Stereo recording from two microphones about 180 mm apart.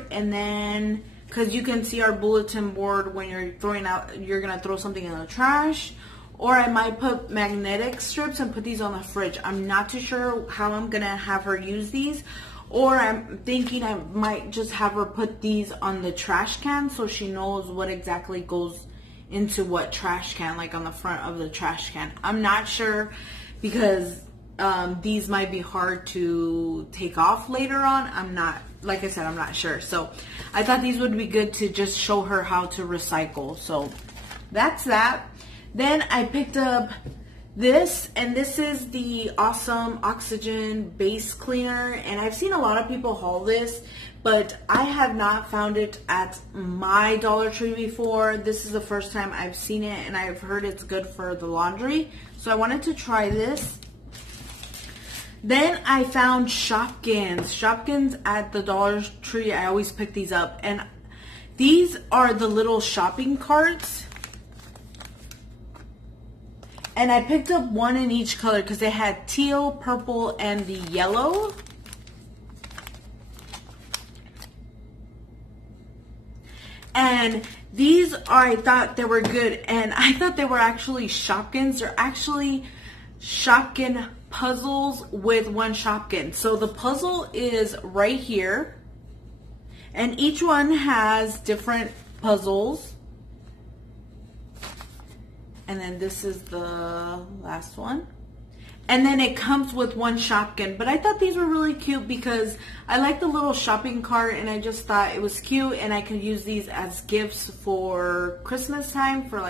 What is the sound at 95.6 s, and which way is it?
A woman's voice, centre (ahead or behind).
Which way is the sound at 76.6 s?
Centre (ahead or behind).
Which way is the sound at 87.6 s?
Centre (ahead or behind).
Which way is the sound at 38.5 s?
10° right (ahead or behind).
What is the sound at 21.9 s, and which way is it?
A woman's voice, 5° right (ahead or behind).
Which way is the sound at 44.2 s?
25° right (ahead or behind).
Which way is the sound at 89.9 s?
Centre (ahead or behind).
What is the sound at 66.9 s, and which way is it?
A woman's voice, 5° left (ahead or behind).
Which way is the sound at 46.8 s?
10° right (ahead or behind).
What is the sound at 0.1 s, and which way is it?
Speech, 10° right (ahead or behind).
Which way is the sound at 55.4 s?
Centre (ahead or behind).